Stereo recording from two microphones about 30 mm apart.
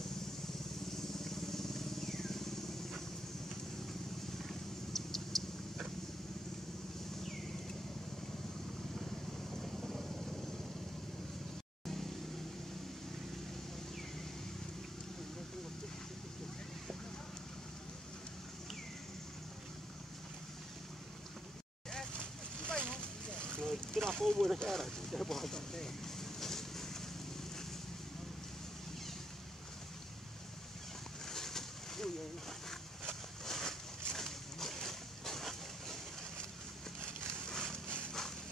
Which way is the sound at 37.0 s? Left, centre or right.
Left.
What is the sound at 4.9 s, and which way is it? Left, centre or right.
Vehicle, centre.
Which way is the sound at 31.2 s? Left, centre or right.
Centre.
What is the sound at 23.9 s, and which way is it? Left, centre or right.
Speech, centre.